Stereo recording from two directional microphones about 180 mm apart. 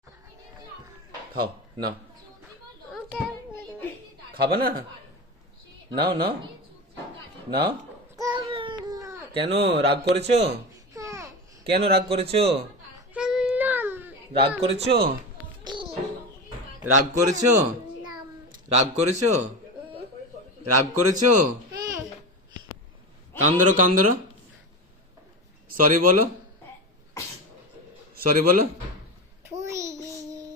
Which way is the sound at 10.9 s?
15° right (ahead or behind).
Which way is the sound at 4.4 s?
60° right (ahead or behind).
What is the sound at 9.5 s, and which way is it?
Speech, 65° right (ahead or behind).